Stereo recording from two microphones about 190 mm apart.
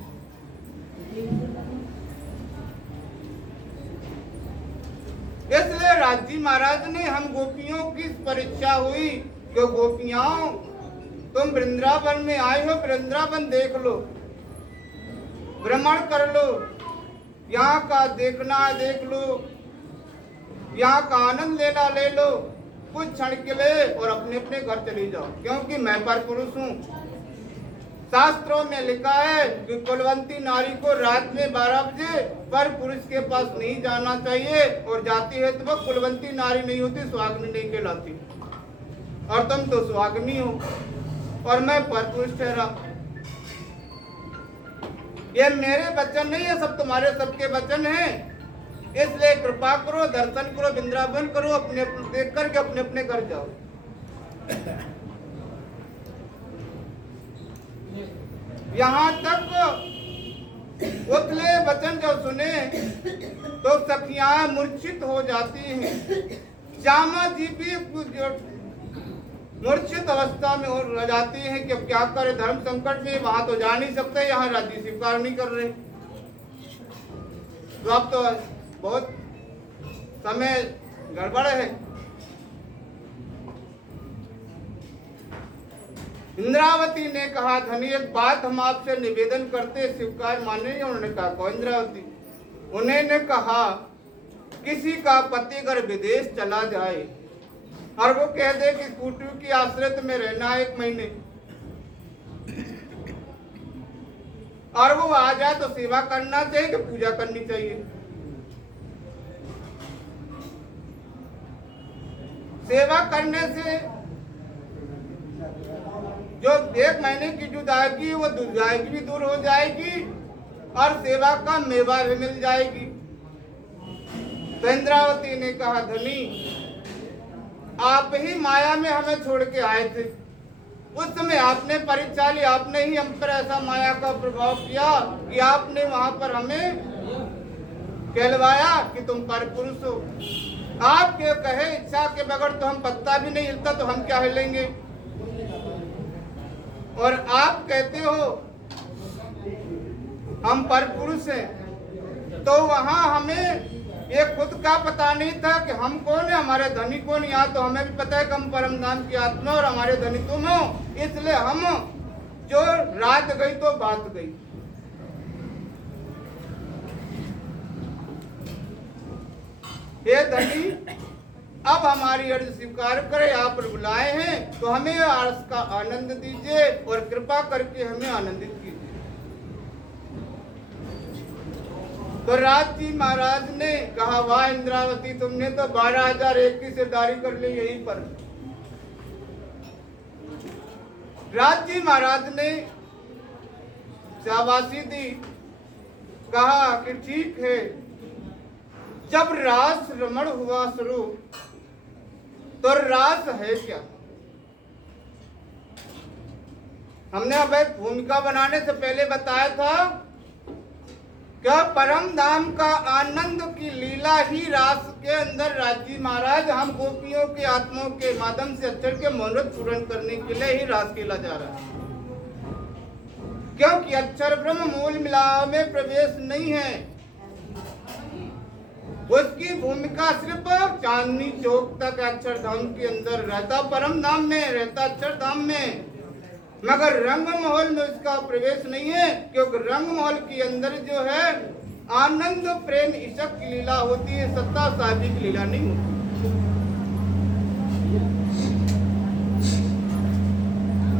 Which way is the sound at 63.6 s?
5° right (ahead or behind).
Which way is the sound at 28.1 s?
5° right (ahead or behind).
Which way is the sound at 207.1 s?
5° right (ahead or behind).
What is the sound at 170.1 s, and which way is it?
A man's voice, 5° right (ahead or behind).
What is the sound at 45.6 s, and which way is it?
A man's voice, 5° right (ahead or behind).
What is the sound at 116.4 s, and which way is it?
A man's voice, 5° right (ahead or behind).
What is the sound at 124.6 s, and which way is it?
A man's voice, 5° right (ahead or behind).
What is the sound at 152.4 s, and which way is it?
A woman's voice, 5° right (ahead or behind).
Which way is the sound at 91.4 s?
5° right (ahead or behind).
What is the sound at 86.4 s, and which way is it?
A man's voice, 5° right (ahead or behind).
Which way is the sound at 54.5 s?
45° right (ahead or behind).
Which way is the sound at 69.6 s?
5° right (ahead or behind).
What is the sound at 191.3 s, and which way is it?
Speech, 5° right (ahead or behind).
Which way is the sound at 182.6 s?
5° right (ahead or behind).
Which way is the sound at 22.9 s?
5° right (ahead or behind).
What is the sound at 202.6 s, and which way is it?
Speech, 5° right (ahead or behind).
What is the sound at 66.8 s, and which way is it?
A man's voice, 5° right (ahead or behind).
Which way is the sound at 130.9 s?
5° right (ahead or behind).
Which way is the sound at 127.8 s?
5° right (ahead or behind).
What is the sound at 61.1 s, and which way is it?
A man's voice, 5° right (ahead or behind).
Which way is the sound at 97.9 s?
5° right (ahead or behind).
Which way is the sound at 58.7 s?
5° right (ahead or behind).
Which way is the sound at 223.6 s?
5° right (ahead or behind).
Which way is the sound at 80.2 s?
5° right (ahead or behind).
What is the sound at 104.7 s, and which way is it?
A woman's voice, 5° right (ahead or behind).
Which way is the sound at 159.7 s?
5° right (ahead or behind).